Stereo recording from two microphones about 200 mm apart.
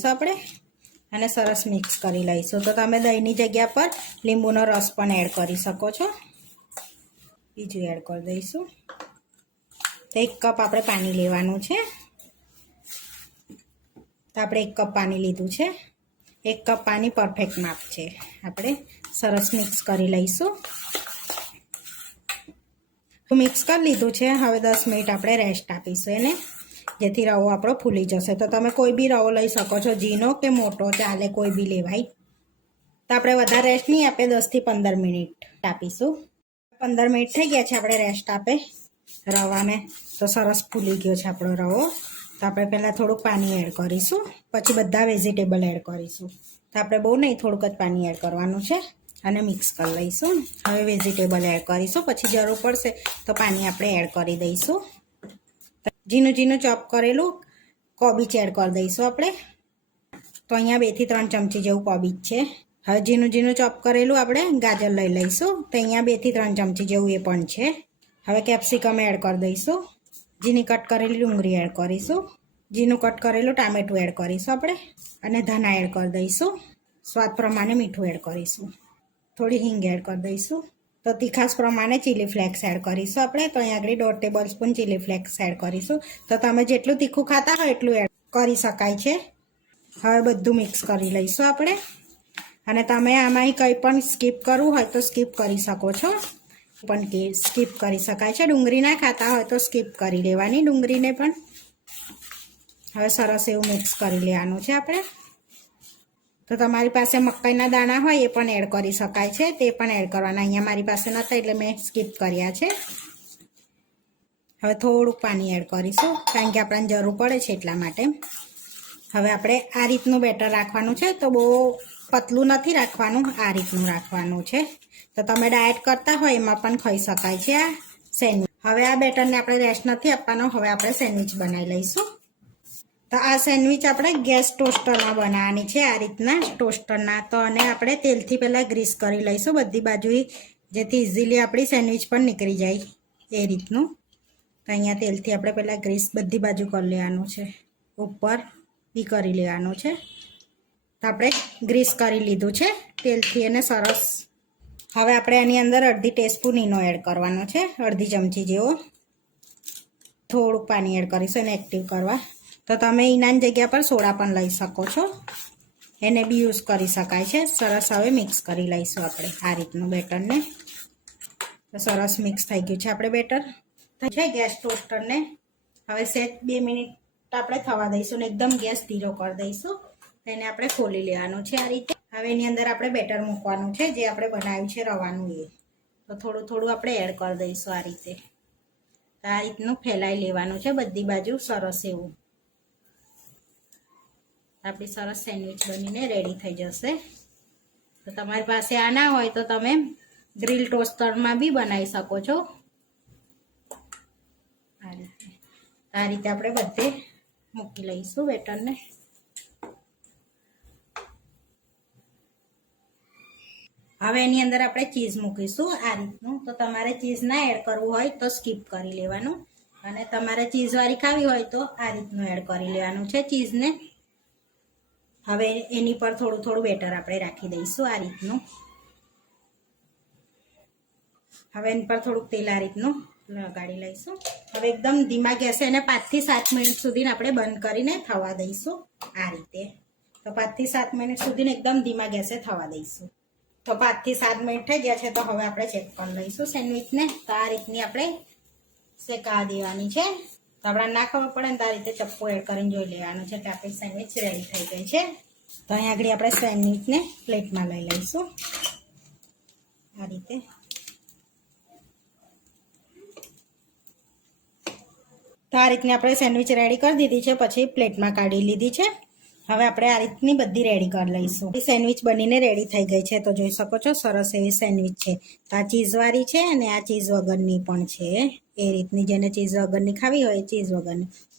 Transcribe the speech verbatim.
આપણે અને સરસ મિક્સ કરી લઈશું. તો તમે દહીંની જગ્યા પર લીંબુનો રસ પણ એડ કરી શકો છો. બીજું એડ કરી દઈશું. તો એક કપ આપણે પાણી લેવાનું છે. તો આપણે એક કપ પાણી લીધું છે. એક કપ પાણી પરફેક્ટ માપ છે. આપણે સરસ મિક્સ કરી લઈશું. મિક્સ કરી લીધું છે. હવે દસ મિનિટ આપણે રેસ્ટ આપીશું એને, જેથી રવો આપણો ફૂલી જશે. તો તમે કોઈ બી રવો લઈ શકો છો, ઝીણો કે મોટો ચાલે, કોઈ બી લેવાય. તો આપણે વધારે રેસ્ટ નહીં આપે, દસથી પંદર મિનિટ આપીશું. પંદર મિનિટ થઈ ગયા છે આપણે રેસ્ટ આપે રવાને. તો સરસ ફૂલી ગયો છે આપણો રવો. તો આપણે પહેલાં થોડુંક પાણી એડ કરીશું, પછી બધા વેજીટેબલ એડ કરીશું. તો આપણે બહુ નહીં, થોડુંક જ પાણી એડ કરવાનું છે અને મિક્સ કરી લઈશું. હવે વેજીટેબલ એડ કરીશું, પછી જરૂર પડશે તો પાણી આપણે એડ કરી દઈશું. ઝીણું ઝીણું ચોપ કરેલું કોબીજ એડ કરી દઈશું આપણે. તો અહીંયા બેથી ત્રણ ચમચી જેવું કોબીજ છે. હવે ઝીણું ઝીણું ચોપ કરેલું આપણે ગાજર લઈ લઈશું. તો અહીંયા બેથી ત્રણ ચમચી જેવું એ પણ છે. હવે કેપ્સિકમ એડ કરી દઈશું. ઝીણી કટ કરેલી ડુંગળી એડ કરીશું. ઝીણું કટ કરેલું ટામેટું એડ કરીશું આપણે. અને ધાણા એડ કરી દઈશું. સ્વાદ પ્રમાણે મીઠું એડ કરીશું. થોડી હિંગ એડ કરી દઈશું. તો તીખાસ પ્રમાણે ચીલી ફ્લેક્સ એડ કરીશું આપણે. તો અહીંયા આગળ દોઢ table spoon chilli flakes add કરીશું. તો તમે જેટલું તીખું ખાતા હોય એટલું એડ કરી શકાય છે. હવે બધું મિક્સ કરી લઈશું આપણે. અને તમે આમાં કંઈ પણ સ્કીપ કરવું હોય તો સ્કીપ કરી શકો છો, પણ કે સ્કીપ કરી શકાય છે. ડુંગળી ના ખાતા હોય તો સ્કીપ કરી લેવાની ડુંગળીને પણ. હવે સરસ એવું મિક્સ કરી લેવાનું છે આપણે. તો તમારી પાસે મકાઈના દાણા હોય એ પણ એડ કરી શકાય છે, તે પણ એડ કરવાના. અહીંયા મારી પાસે નહોતા એટલે મેં સ્કીપ કર્યા છે. હવે થોડુંક પાણી એડ કરીશું, કારણ કે આપણને જરૂર પડે છે એટલા માટે. હવે આપણે આ રીતનું બેટર રાખવાનું છે. તો બહુ પતલું નથી રાખવાનું, આ રીતનું રાખવાનું છે. તો તમે ડાયટ કરતા હોય એમાં પણ ખાઈ શકાય છે આ સેન્ડવિચ. હવે આ બેટરને આપણે રેસ્ટ નથી આપવાનો. હવે આપણે સેન્ડવિચ બનાવી લઈશું. તો આ સેન્ડવિચ આપણે ગેસ ટોસ્ટરમાં બનાવવાની છે, આ રીતના ટોસ્ટરના. તો અને આપણે તેલથી પહેલાં ગ્રીસ કરી લઈશું બધી બાજુ, જેથી ઇઝીલી આપણી સેન્ડવિચ પણ નીકળી જાય એ રીતનું. તો અહીંયા તેલથી આપણે પહેલાં ગ્રીસ બધી બાજુ કરી લેવાનું છે, ઉપર બી કરી લેવાનું છે. તો આપણે ગ્રીસ કરી લીધું છે તેલથી એને સરસ. હવે આપણે આની અંદર અડધી ટીસ્પૂન ઈનો એડ કરવાનો છે, અડધી ચમચી જેવો. થોડુંક પાણી એડ કરીશું એને એક્ટિવ કરવા. તો તમે ઈનાની જગ્યા પર સોડા પણ લઈ શકો છો, એને બી યુઝ કરી શકાય છે. સરસ હવે મિક્સ કરી લઈશું આપણે આ રીતનું બેટરને. તો સરસ મિક્સ થઈ ગયું છે આપણે બેટર છે ગેસ ટોસ્ટરને. હવે સેજ બે મિનિટ આપણે થવા દઈશું ને એકદમ ગેસ ધીરો કરી દઈશું. એને આપણે ખોલી લેવાનું છે આ રીતે. હવે એની અંદર આપણે બેટર મૂકવાનું છે જે આપણે બનાવ્યું છે રવાનું એ. તો થોડું થોડું આપણે એડ કરી દઈશું આ રીતે. તો આ રીતનું ફેલાઈ લેવાનું છે બધી બાજુ સરસ એવું. આપણી સરસ સેન્ડવિચ બનીને રેડી થઈ જશે. તો તમારી પાસે આ ના હોય તો તમે ગ્રીલ ટોસ્ટરમાં બી બનાવી શકો છો આ રીતે. આ રીતે આપણે બધે મૂકી લઈશું બેટરને. હવે એની અંદર આપણે ચીઝ મૂકીશું આ રીતનું. તો તમારે ચીઝ ના એડ કરવું હોય તો સ્કીપ કરી લેવાનું, અને તમારે ચીઝવાળી ખાવી હોય તો આ રીતનું એડ કરી લેવાનું છે ચીઝને. હવે એની પર થોડું થોડું બેટર આપણે રાખી દઈશું આ રીતનું. હવે એની પર થોડુંક તેલ આ રીતનું લગાડી લઈશું. હવે એકદમ ધીમા ગેસે એને પાંચથી સાત મિનિટ સુધી આપણે બંધ કરીને થવા દઈશું આ રીતે. તો પાંચથી સાત મિનિટ સુધી એકદમ ધીમા ગેસે થવા દઈશું. તો પાંચથી સાત મિનિટ થઈ ગયા છે. તો હવે આપણે ચેક કરી લઈશું સેન્ડવિચને. તો આ રીતની આપણે શેકા દેવાની છે. તો આપણે ના ખબર પડે ને તો આ રીતે ચપ્પુ એડ કરીને જોઈ લેવાનું છે કે આપણી સેન્ડવિચ રેડી થઈ ગઈ છે. તો અહીંયા આગળ આપણે સેન્ડવિચને પ્લેટમાં લઈ લઈશું આ રીતે. તો આ રીતની આપણે સેન્ડવિચ રેડી કરી દીધી છે, પછી પ્લેટમાં કાઢી લીધી છે. હવે આપણે આ રીતની બધી રેડી કરી લઈશું. સેન્ડવિચ બનીને રેડી થઈ ગઈ છે. તો જોઈ શકો છો સરસ એવી સેન્ડવિચ છે. તો આ ચીઝવાળી છે અને આ ચીઝ વગરની પણ છે એ રીતની. જેને ચીઝ વગરની ખાવી હોય ચીઝ વગરની.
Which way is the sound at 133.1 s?
40° right (ahead or behind).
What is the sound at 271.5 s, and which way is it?
A woman's voice, 25° right (ahead or behind).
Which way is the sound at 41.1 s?
55° right (ahead or behind).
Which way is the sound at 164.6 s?
50° right (ahead or behind).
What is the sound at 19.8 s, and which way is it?
Speech, 45° right (ahead or behind).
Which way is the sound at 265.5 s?
35° right (ahead or behind).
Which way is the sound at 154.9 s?
35° right (ahead or behind).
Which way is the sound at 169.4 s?
50° right (ahead or behind).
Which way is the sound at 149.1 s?
55° right (ahead or behind).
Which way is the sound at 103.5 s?
55° right (ahead or behind).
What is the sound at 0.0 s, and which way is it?
Speech, 45° right (ahead or behind).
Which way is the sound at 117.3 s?
50° right (ahead or behind).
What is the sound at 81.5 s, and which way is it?
A woman's voice, 45° right (ahead or behind).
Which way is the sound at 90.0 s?
50° right (ahead or behind).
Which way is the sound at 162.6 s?
45° right (ahead or behind).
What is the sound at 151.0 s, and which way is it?
Speech, 50° right (ahead or behind).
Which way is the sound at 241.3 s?
35° right (ahead or behind).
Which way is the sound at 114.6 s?
55° right (ahead or behind).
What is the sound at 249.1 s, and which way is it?
A woman's voice, 25° right (ahead or behind).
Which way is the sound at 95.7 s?
55° right (ahead or behind).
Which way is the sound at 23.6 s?
45° right (ahead or behind).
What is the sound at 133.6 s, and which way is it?
A woman's voice, 55° right (ahead or behind).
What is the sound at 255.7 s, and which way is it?
A woman's voice, 45° right (ahead or behind).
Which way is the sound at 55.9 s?
40° right (ahead or behind).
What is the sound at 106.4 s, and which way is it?
A woman's voice, 50° right (ahead or behind).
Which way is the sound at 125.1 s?
50° right (ahead or behind).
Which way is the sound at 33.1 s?
40° right (ahead or behind).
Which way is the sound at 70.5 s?
45° right (ahead or behind).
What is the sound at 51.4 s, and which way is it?
Speech, 55° right (ahead or behind).